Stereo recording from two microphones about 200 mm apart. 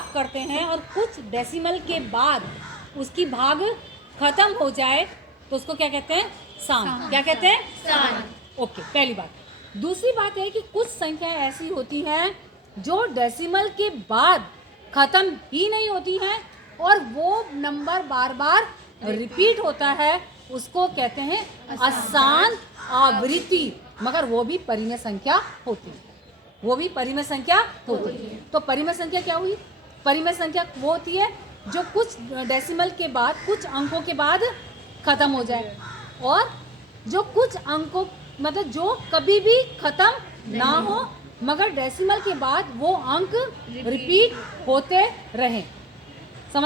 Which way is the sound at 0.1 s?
30° right (ahead or behind).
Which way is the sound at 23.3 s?
20° right (ahead or behind).